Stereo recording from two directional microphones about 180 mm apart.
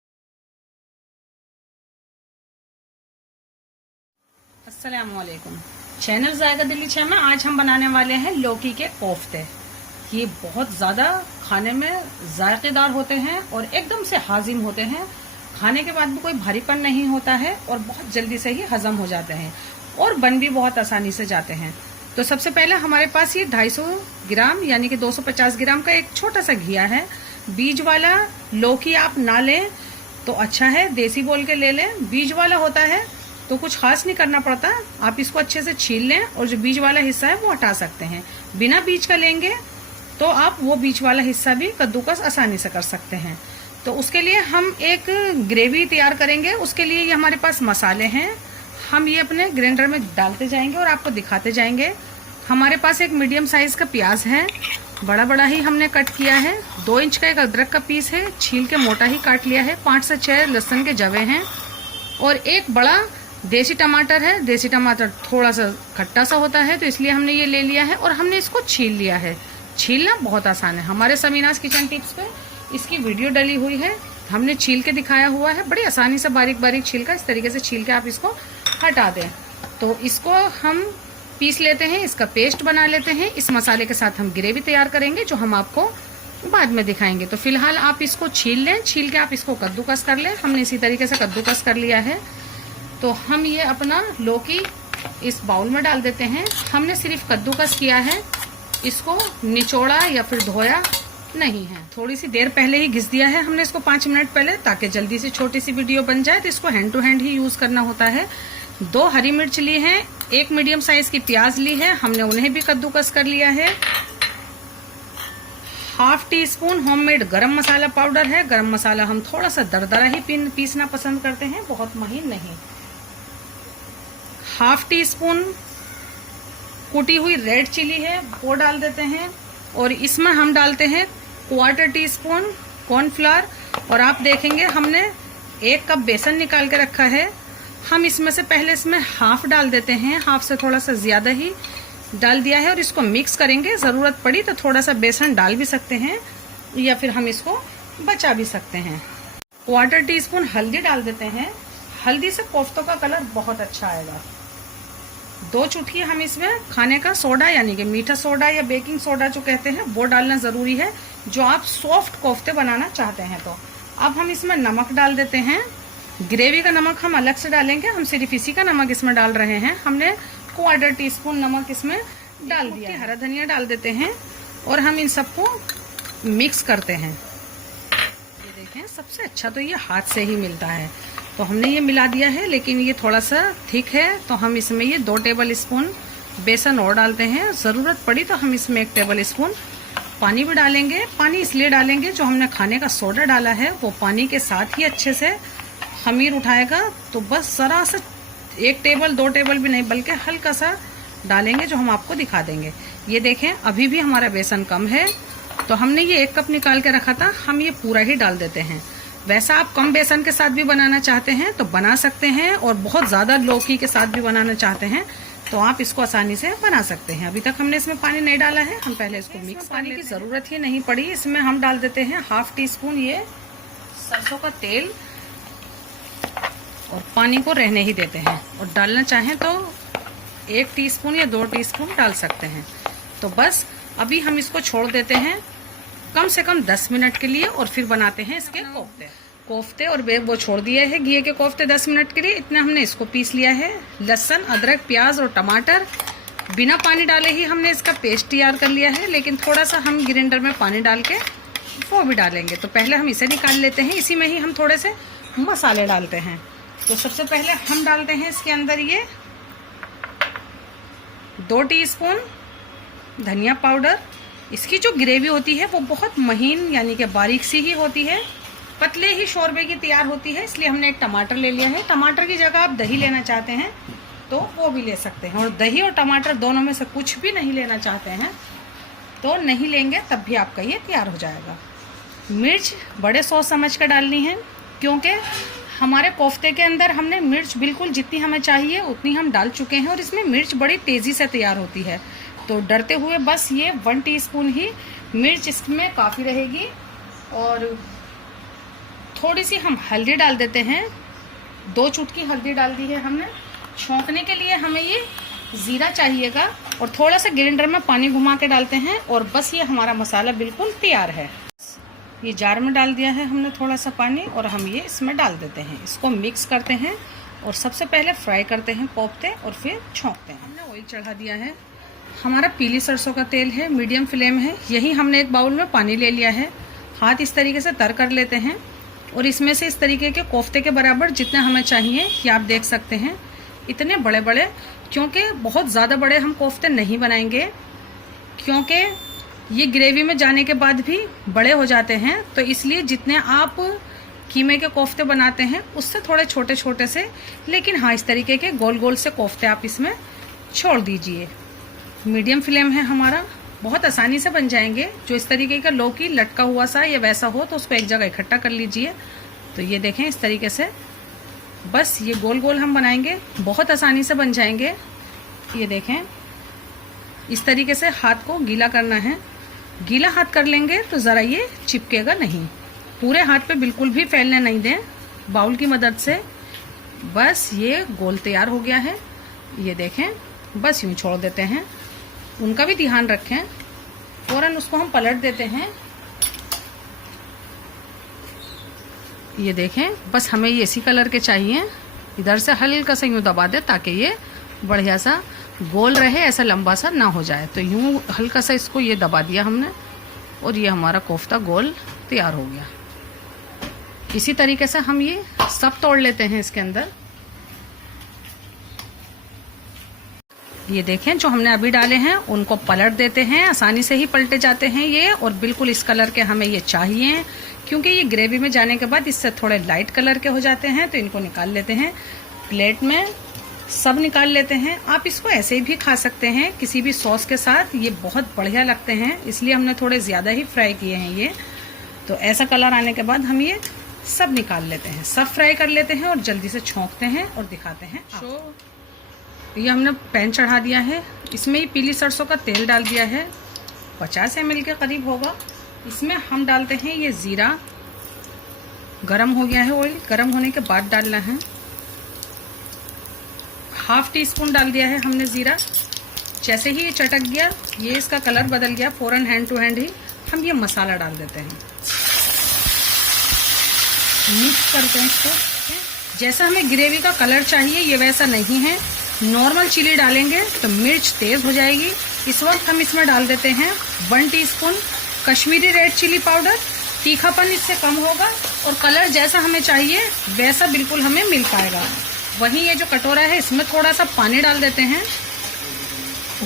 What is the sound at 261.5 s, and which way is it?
A woman's voice, 55° left (ahead or behind).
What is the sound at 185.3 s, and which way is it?
A woman's voice, 55° right (ahead or behind).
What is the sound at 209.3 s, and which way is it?
A woman's voice, 55° right (ahead or behind).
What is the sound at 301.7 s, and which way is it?
A woman's voice, 55° left (ahead or behind).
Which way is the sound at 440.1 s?
55° left (ahead or behind).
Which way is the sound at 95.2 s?
55° right (ahead or behind).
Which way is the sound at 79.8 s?
55° right (ahead or behind).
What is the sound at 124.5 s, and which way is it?
Speech, 55° right (ahead or behind).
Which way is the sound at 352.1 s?
55° left (ahead or behind).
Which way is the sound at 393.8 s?
55° left (ahead or behind).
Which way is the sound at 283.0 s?
50° left (ahead or behind).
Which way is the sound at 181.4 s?
55° right (ahead or behind).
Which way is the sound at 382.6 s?
55° left (ahead or behind).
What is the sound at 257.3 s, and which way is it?
A woman's voice, 55° left (ahead or behind).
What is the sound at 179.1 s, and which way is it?
A woman's voice, 50° right (ahead or behind).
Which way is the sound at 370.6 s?
55° left (ahead or behind).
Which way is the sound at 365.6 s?
35° left (ahead or behind).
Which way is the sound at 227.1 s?
55° right (ahead or behind).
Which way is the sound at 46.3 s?
55° right (ahead or behind).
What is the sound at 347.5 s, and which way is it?
A woman's voice, 55° left (ahead or behind).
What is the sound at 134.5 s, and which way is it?
Speech, 55° right (ahead or behind).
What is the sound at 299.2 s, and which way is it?
A woman's voice, 55° left (ahead or behind).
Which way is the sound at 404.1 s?
45° left (ahead or behind).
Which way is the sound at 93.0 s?
55° right (ahead or behind).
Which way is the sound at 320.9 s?
55° left (ahead or behind).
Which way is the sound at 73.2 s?
55° right (ahead or behind).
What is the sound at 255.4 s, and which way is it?
A woman's voice, 25° left (ahead or behind).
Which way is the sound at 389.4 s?
55° left (ahead or behind).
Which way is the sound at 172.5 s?
55° right (ahead or behind).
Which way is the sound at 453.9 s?
55° left (ahead or behind).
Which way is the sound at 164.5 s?
55° right (ahead or behind).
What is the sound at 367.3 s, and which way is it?
A woman's voice, 55° left (ahead or behind).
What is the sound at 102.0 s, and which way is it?
A woman's voice, 50° right (ahead or behind).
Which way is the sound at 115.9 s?
50° right (ahead or behind).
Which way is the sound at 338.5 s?
55° left (ahead or behind).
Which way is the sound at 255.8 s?
40° left (ahead or behind).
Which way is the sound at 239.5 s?
50° left (ahead or behind).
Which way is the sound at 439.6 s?
55° left (ahead or behind).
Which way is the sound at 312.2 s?
50° right (ahead or behind).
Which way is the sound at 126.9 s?
50° right (ahead or behind).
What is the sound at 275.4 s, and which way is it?
Speech, 55° left (ahead or behind).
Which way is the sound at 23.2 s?
45° right (ahead or behind).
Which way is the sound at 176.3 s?
55° right (ahead or behind).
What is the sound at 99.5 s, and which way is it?
A woman's voice, 55° right (ahead or behind).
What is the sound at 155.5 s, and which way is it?
Speech, 55° right (ahead or behind).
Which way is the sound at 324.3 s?
55° left (ahead or behind).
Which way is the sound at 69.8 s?
55° right (ahead or behind).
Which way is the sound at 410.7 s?
55° left (ahead or behind).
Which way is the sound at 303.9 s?
55° left (ahead or behind).